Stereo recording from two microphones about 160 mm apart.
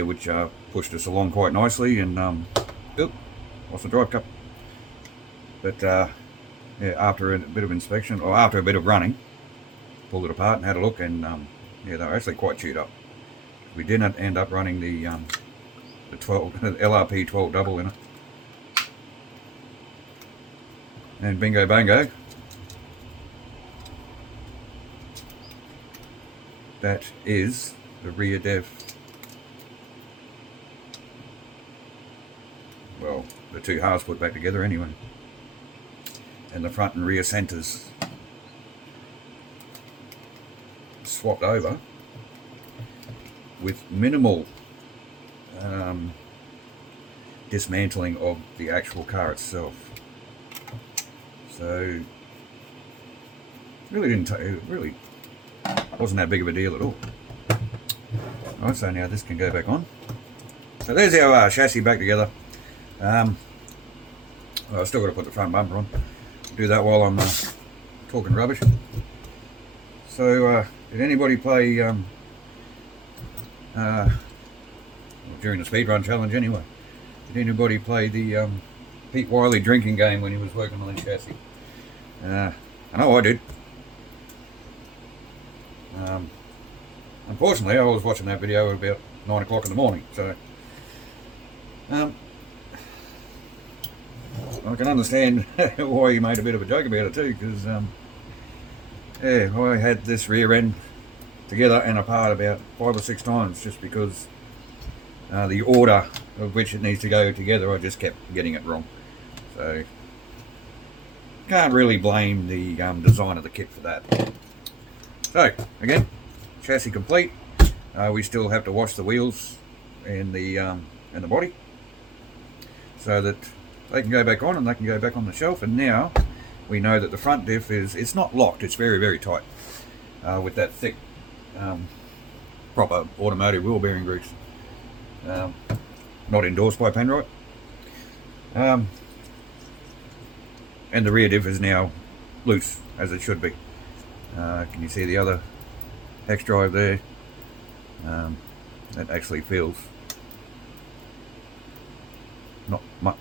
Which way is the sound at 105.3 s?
65° right (ahead or behind).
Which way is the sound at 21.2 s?
65° right (ahead or behind).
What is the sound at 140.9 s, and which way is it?
Speech, 70° right (ahead or behind).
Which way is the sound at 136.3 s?
70° right (ahead or behind).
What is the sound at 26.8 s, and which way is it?
Speech, 65° right (ahead or behind).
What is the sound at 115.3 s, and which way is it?
Speech, 80° right.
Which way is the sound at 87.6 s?
90° right.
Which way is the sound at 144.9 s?
75° right (ahead or behind).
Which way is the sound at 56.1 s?
70° right (ahead or behind).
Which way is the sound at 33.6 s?
75° right (ahead or behind).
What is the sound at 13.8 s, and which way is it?
Speech, 80° right.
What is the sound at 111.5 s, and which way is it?
Speech, 50° right (ahead or behind).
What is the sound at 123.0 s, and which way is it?
Speech, 80° right.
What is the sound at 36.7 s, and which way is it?
Speech, 75° right (ahead or behind).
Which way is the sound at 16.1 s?
75° right (ahead or behind).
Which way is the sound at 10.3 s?
75° right (ahead or behind).